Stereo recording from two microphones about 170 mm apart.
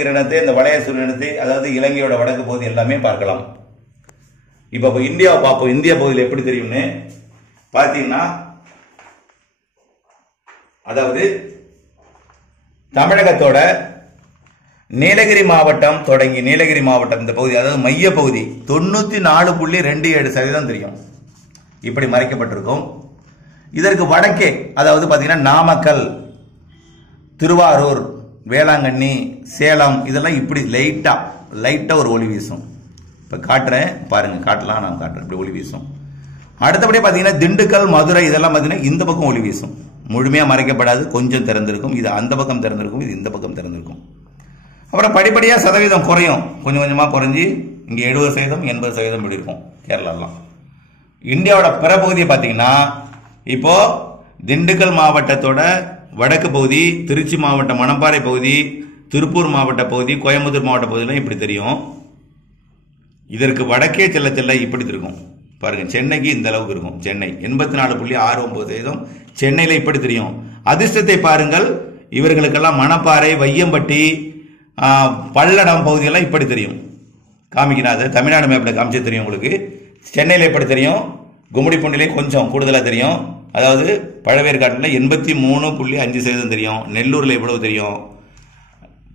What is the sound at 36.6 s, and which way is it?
A man's voice, 60° left (ahead or behind).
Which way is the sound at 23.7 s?
75° left (ahead or behind).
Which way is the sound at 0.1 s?
90° left.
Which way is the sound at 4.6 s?
90° left.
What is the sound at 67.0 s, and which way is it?
A man's voice, 55° left (ahead or behind).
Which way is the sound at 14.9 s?
70° left (ahead or behind).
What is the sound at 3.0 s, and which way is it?
A man's voice, 90° left.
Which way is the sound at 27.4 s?
80° left.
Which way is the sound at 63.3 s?
50° left (ahead or behind).